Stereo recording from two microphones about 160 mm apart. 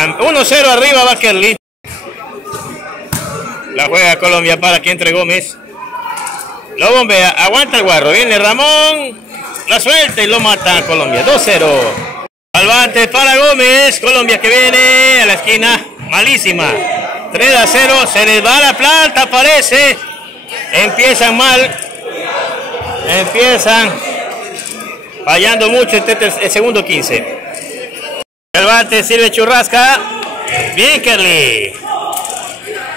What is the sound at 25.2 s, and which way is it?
A man's voice, 5° left (ahead or behind).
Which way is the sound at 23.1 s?
10° right (ahead or behind).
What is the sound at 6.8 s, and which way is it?
A man's voice, 5° left (ahead or behind).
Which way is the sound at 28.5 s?
5° left (ahead or behind).